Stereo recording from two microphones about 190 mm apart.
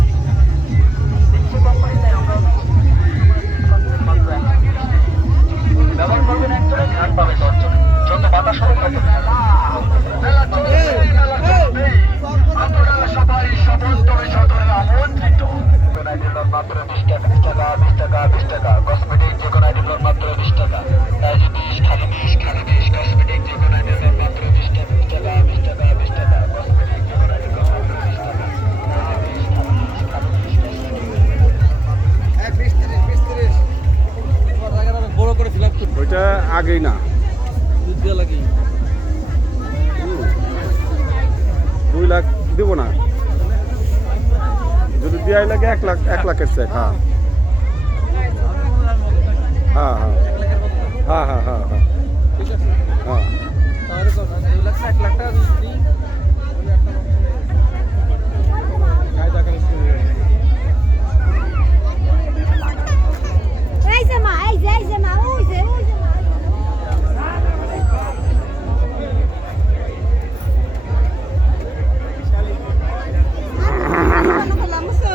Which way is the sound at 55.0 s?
20° left (ahead or behind).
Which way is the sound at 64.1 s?
25° right (ahead or behind).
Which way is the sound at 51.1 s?
10° right (ahead or behind).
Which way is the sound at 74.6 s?
30° right (ahead or behind).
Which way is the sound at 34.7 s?
25° right (ahead or behind).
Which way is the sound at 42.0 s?
15° right (ahead or behind).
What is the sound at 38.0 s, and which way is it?
Vehicle, 35° right (ahead or behind).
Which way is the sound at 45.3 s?
10° right (ahead or behind).